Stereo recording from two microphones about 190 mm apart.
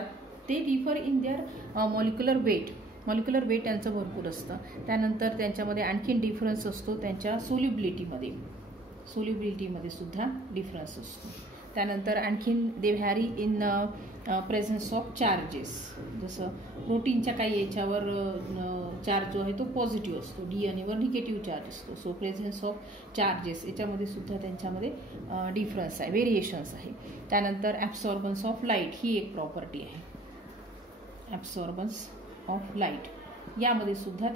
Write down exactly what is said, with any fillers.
ते refer in their molecular weight. Molecular weight त्यांचं भरपूर असतं. त्यानंतर त्यांच्यामध्ये आणखीन डिफरन्स असतो त्यांच्या सोल्युबिलिटीमध्ये. सोल्युबिलिटीमध्ये सुद्धा डिफरन्स असतो. त्यानंतर आणखीन दे vary in presence of charges. जसं प्रोटीनच्या काही याच्यावर चार्ज जो आहे तो पॉझिटिव्ह असतो, D N ever negative charge असतो. सो प्रेझन्स ऑफ चार्जेस याच्यामध्ये सुद्धा त्यांच्यामध्ये डिफरन्स आहे, व्हेरिएशन्स आहे. त्यानंतर ॲब्सॉर्बन्स ऑफ लाईट ही एक प्रॉपर्टी आहे. ॲब्सॉर्बन्स ऑफ लाईट यामध्ये सुद्धा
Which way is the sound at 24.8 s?
45° right (ahead or behind).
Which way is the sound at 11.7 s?
50° right (ahead or behind).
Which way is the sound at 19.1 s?
40° right (ahead or behind).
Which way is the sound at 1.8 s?
50° right (ahead or behind).